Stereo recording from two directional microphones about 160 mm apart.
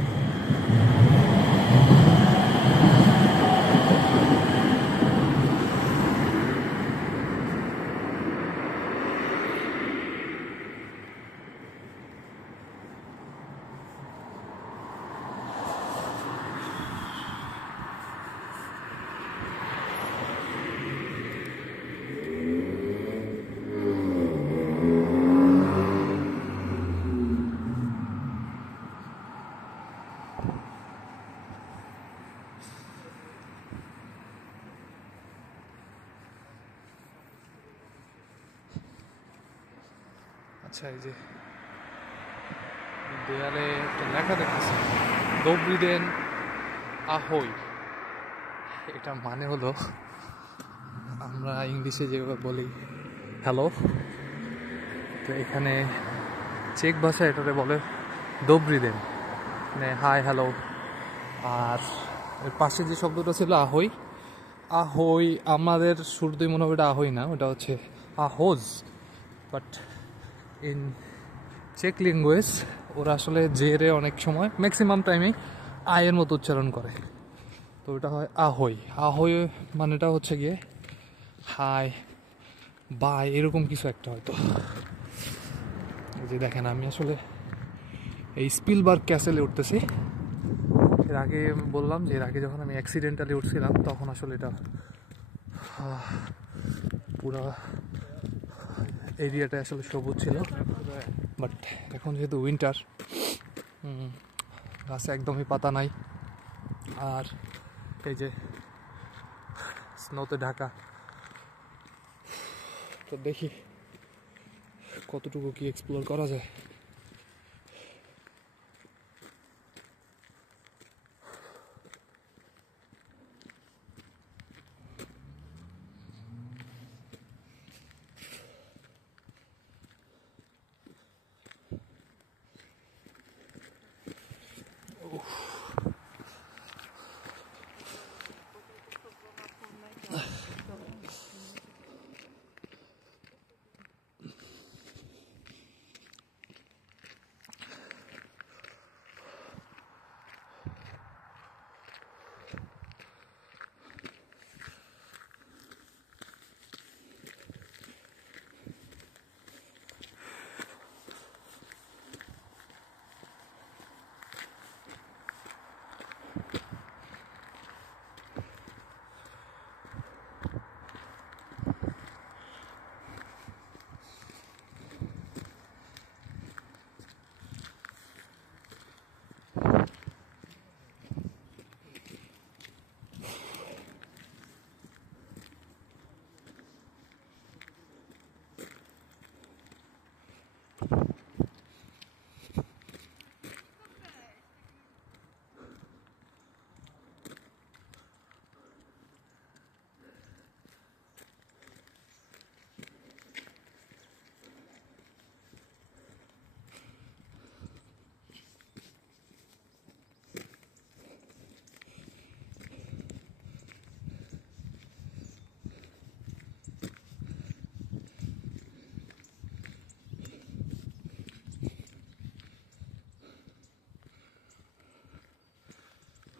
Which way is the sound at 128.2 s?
55° right (ahead or behind).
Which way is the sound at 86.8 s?
40° right (ahead or behind).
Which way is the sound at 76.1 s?
35° right (ahead or behind).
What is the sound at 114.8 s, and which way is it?
Speech, 40° right (ahead or behind).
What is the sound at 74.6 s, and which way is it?
Speech, 10° right (ahead or behind).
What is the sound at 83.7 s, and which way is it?
Speech, 35° right (ahead or behind).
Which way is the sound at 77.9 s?
25° right (ahead or behind).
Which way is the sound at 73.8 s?
45° right (ahead or behind).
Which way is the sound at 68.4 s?
20° right (ahead or behind).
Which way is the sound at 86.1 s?
60° right (ahead or behind).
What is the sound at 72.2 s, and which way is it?
Speech, 25° right (ahead or behind).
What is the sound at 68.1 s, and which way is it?
A man's voice, 10° right (ahead or behind).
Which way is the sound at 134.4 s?
35° right (ahead or behind).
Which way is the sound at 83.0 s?
45° right (ahead or behind).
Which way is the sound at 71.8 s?
5° right (ahead or behind).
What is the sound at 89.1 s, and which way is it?
Speech, 35° right (ahead or behind).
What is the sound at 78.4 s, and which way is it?
Speech, 30° right (ahead or behind).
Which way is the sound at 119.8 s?
90° left.